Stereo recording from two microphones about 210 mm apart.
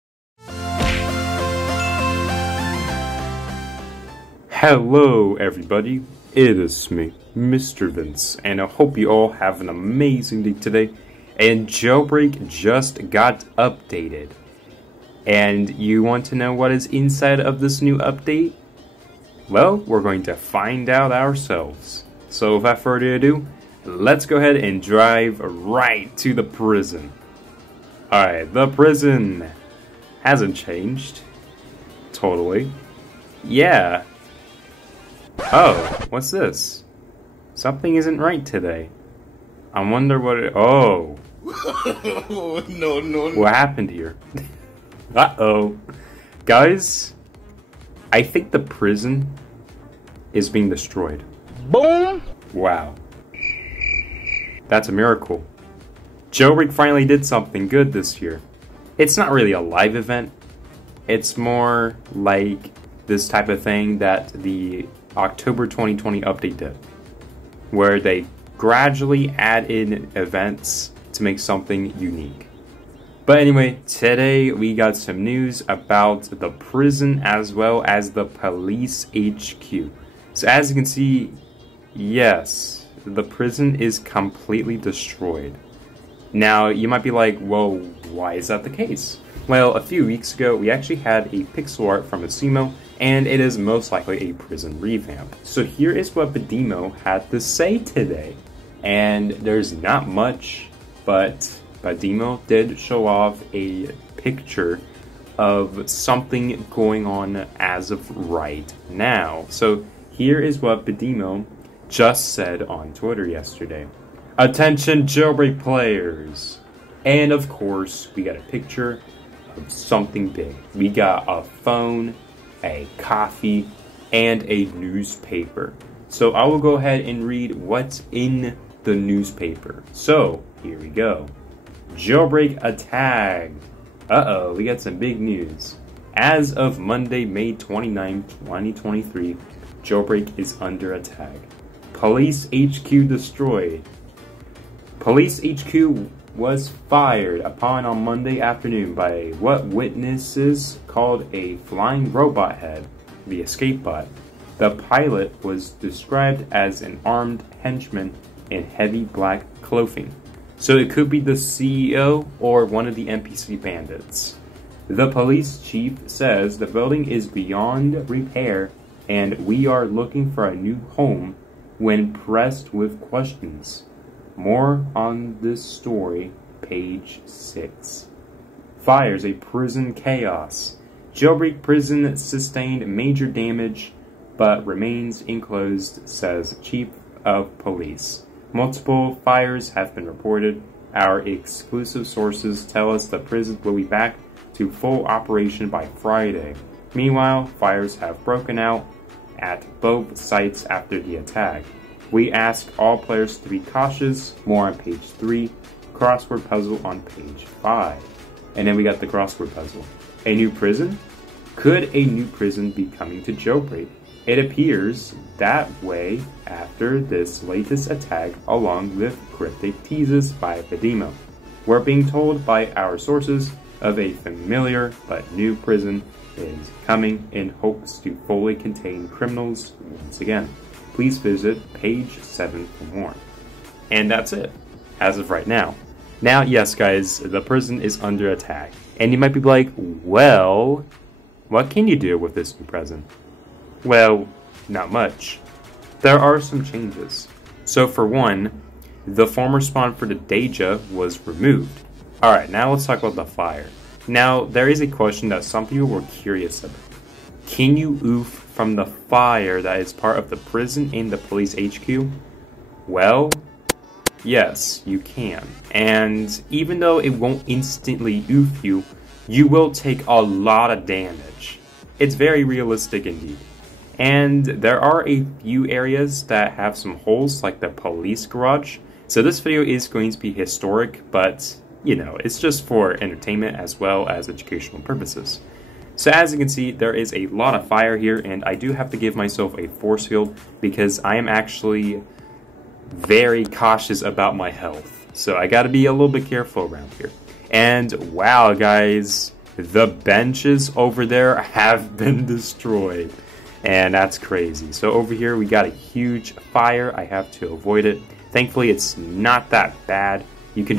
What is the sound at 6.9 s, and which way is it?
Speech, centre (ahead or behind).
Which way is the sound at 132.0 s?
10° right (ahead or behind).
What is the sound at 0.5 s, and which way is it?
Music, centre (ahead or behind).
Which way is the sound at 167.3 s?
15° right (ahead or behind).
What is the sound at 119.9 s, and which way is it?
Speech, 5° right (ahead or behind).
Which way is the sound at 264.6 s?
Centre (ahead or behind).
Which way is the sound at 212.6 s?
Centre (ahead or behind).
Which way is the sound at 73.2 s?
Centre (ahead or behind).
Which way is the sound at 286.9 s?
Centre (ahead or behind).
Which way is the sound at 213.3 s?
15° right (ahead or behind).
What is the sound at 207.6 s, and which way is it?
Speech, 15° right (ahead or behind).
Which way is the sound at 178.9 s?
15° right (ahead or behind).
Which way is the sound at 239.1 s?
5° right (ahead or behind).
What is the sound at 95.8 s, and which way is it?
Speech, 5° right (ahead or behind).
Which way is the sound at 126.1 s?
5° right (ahead or behind).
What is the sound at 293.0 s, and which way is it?
Speech, centre (ahead or behind).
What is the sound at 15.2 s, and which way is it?
Speech, centre (ahead or behind).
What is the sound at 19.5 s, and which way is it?
Speech, 5° right (ahead or behind).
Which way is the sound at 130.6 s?
5° right (ahead or behind).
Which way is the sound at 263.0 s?
Centre (ahead or behind).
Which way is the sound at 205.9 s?
15° right (ahead or behind).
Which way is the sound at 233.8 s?
5° left (ahead or behind).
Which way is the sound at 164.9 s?
10° right (ahead or behind).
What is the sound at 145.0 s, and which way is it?
Speech, 10° right (ahead or behind).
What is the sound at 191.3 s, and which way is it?
Speech, 10° right (ahead or behind).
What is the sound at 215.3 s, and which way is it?
Speech, 10° right (ahead or behind).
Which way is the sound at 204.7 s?
Centre (ahead or behind).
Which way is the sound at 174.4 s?
15° right (ahead or behind).